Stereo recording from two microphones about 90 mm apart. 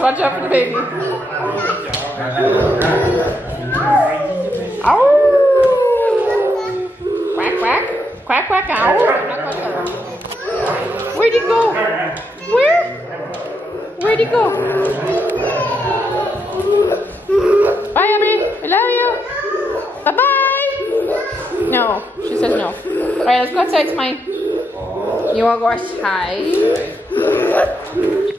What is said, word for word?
Watch out for the baby. Ow! Quack, quack. Quack, quack, ow. Where'd he go? Where? Where'd he go? Bye, Abby. I love you. Bye-bye. No. She says no. Alright, let's go outside, Smile. You want to go outside?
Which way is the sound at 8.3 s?
20° right (ahead or behind).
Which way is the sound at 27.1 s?
20° left (ahead or behind).